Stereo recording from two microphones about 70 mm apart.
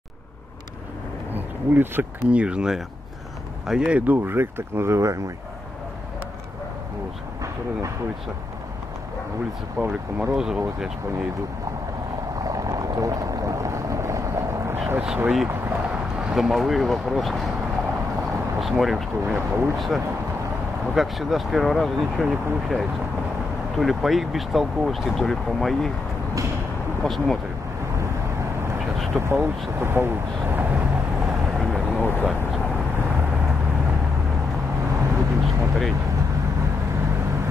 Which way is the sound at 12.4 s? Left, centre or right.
Right.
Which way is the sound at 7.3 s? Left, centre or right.
Right.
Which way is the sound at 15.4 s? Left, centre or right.
Right.